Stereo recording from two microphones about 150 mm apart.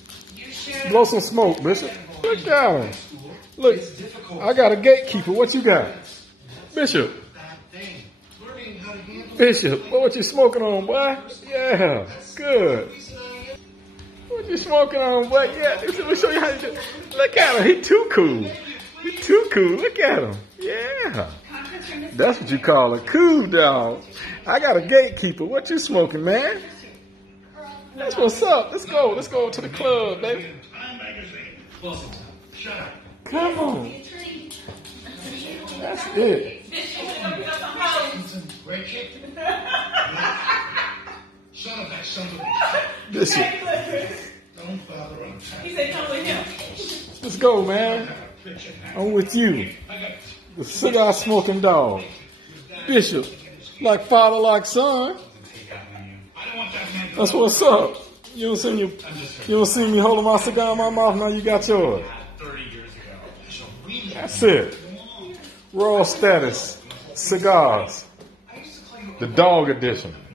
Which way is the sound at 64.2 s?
15° right (ahead or behind).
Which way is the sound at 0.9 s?
20° right (ahead or behind).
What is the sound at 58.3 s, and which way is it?
Speech, 35° right (ahead or behind).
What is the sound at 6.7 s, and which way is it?
Speech, 5° right (ahead or behind).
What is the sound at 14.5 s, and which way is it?
Speech, 10° right (ahead or behind).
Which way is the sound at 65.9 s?
15° right (ahead or behind).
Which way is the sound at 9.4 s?
15° right (ahead or behind).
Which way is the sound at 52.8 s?
30° right (ahead or behind).